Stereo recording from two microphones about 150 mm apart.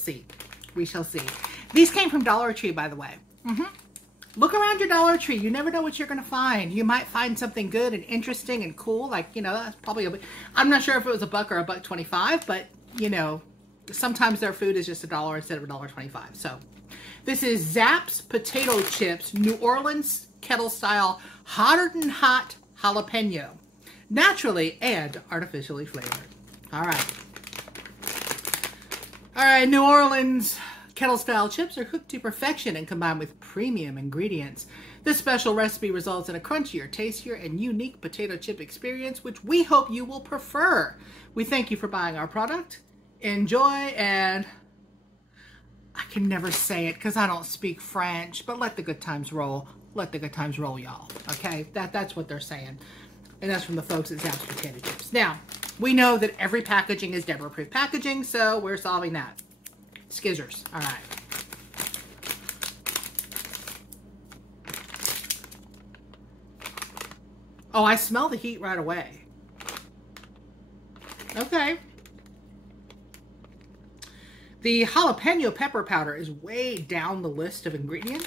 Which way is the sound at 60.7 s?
10° left (ahead or behind).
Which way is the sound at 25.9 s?
20° left (ahead or behind).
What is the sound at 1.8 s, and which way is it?
Speech, 5° left (ahead or behind).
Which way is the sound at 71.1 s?
10° left (ahead or behind).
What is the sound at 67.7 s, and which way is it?
Speech, 5° left (ahead or behind).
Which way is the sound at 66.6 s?
5° left (ahead or behind).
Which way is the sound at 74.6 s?
5° left (ahead or behind).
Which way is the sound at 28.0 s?
15° left (ahead or behind).